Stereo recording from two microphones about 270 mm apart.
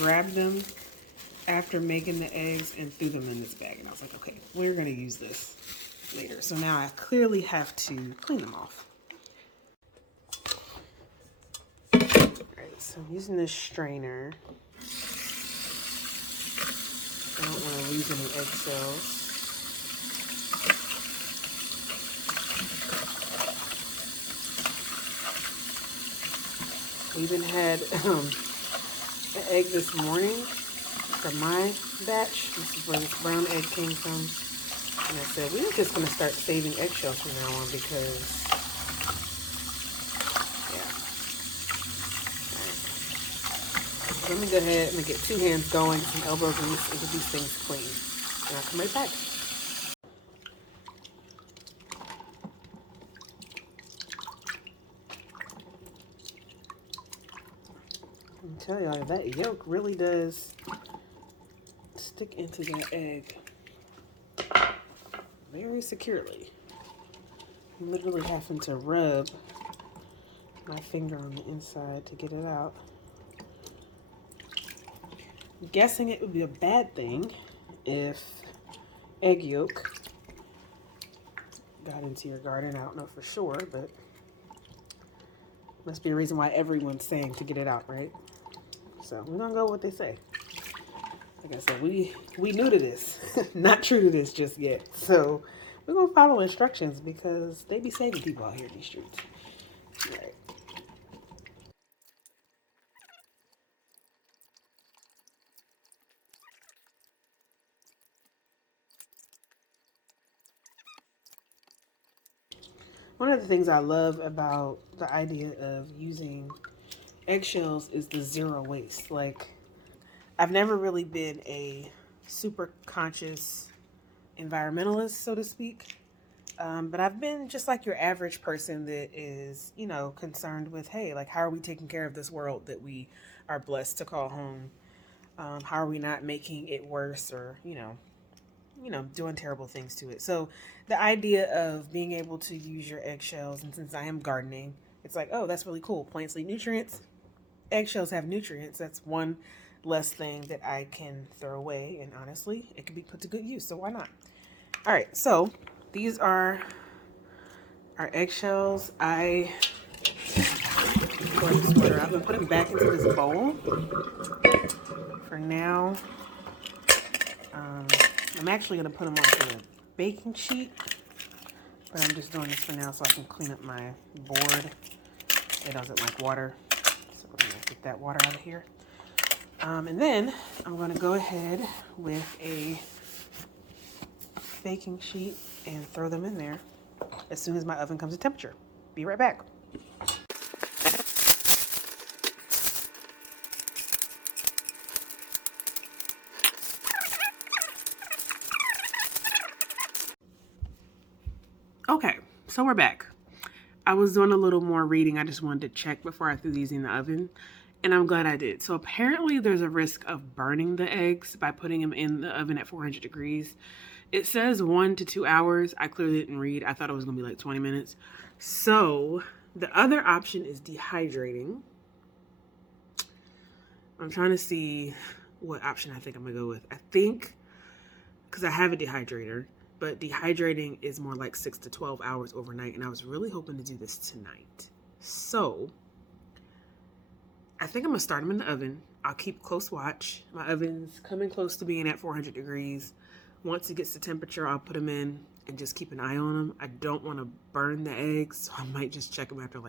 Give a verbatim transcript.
grabbed them after making the eggs and threw them in this bag. And I was like, okay, we're going to use this later. So now I clearly have to clean them off. All right, so I'm using this strainer. I don't want to lose any eggshells. We even had um, an egg this morning from my batch. This is where this brown egg came from. And I said, we're just going to start saving eggshells from now on because, yeah. All right. Let me go ahead and get two hands going, some elbow grease, and get these things clean. And I'll come right back. I tell y'all, that yolk really does stick into that egg very securely. I'm literally having to rub my finger on the inside to get it out. I'm guessing it would be a bad thing if egg yolk got into your garden. I don't know for sure, but must be a reason why everyone's saying to get it out, right? So we're gonna go with what they say. Like I said, we we new to this, not true to this just yet. So we're gonna follow instructions because they be saving people out here in these streets. All right. One of the things I love about the idea of using eggshells is the zero waste. Like, I've never really been a super conscious environmentalist, so to speak. Um, but I've been just like your average person that is, you know, concerned with, hey, like, how are we taking care of this world that we are blessed to call home? Um, how are we not making it worse or, you know, you know, doing terrible things to it? So the idea of being able to use your eggshells, and since I am gardening, it's like, oh, that's really cool. Plants need nutrients. Eggshells have nutrients. That's one less thing that I can throw away. And honestly, it can be put to good use. So why not? All right. So these are our eggshells. I pour this water. I'm going to put them back into this bowl for now. Um, I'm actually going to put them onto a baking sheet, but I'm just doing this for now so I can clean up my board. It doesn't like water, so we're going to get that water out of here. Um, and then I'm going to go ahead with a baking sheet and throw them in there as soon as my oven comes to temperature. Be right back. Okay, so we're back. I was doing a little more reading. I just wanted to check before I threw these in the oven, and I'm glad I did. So apparently there's a risk of burning the eggs by putting them in the oven at four hundred degrees. It says one to two hours. I clearly didn't read. I thought it was gonna be like twenty minutes. So the other option is dehydrating. I'm trying to see what option I think I'm gonna go with. I think, because I have a dehydrator, but dehydrating is more like six to twelve hours overnight. And I was really hoping to do this tonight. So I think I'm gonna start them in the oven. I'll keep close watch. My oven's coming close to being at four hundred degrees. Once it gets to temperature, I'll put them in and just keep an eye on them. I don't want to burn the eggs, so I might just check them after like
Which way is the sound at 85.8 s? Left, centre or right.
Centre.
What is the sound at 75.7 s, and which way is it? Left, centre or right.
Speech, left.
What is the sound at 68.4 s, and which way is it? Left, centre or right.
Speech, centre.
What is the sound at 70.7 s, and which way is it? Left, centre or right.
Speech, centre.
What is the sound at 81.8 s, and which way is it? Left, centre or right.
Speech, left.